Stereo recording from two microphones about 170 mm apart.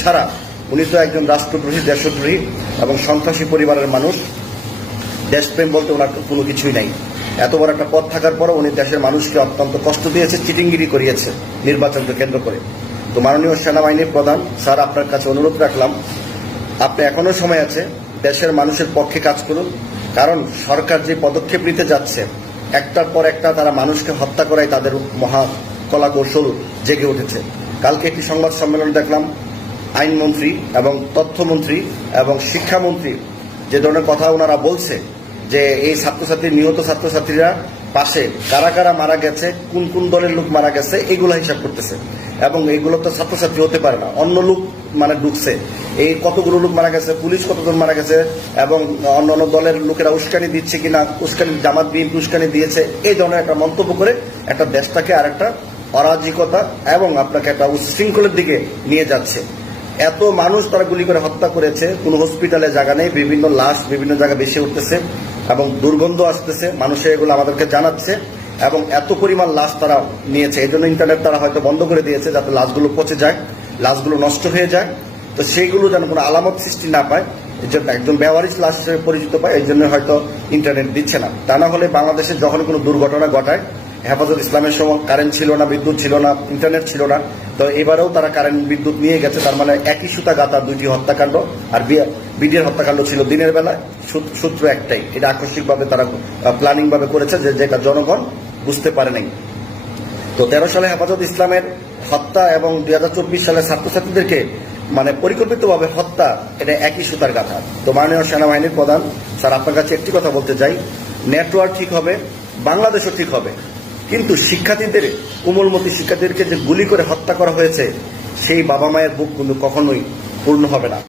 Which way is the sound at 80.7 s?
15° right (ahead or behind).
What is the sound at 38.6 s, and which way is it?
A man's voice, 10° right (ahead or behind).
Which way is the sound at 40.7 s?
15° right (ahead or behind).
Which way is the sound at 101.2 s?
15° right (ahead or behind).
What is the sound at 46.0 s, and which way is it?
A man's voice, 15° right (ahead or behind).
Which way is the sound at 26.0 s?
15° right (ahead or behind).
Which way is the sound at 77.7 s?
15° right (ahead or behind).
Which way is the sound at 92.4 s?
15° right (ahead or behind).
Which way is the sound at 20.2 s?
15° right (ahead or behind).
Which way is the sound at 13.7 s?
15° right (ahead or behind).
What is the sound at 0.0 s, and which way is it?
A man's voice, 10° right (ahead or behind).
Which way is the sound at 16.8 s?
15° right (ahead or behind).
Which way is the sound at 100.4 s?
15° right (ahead or behind).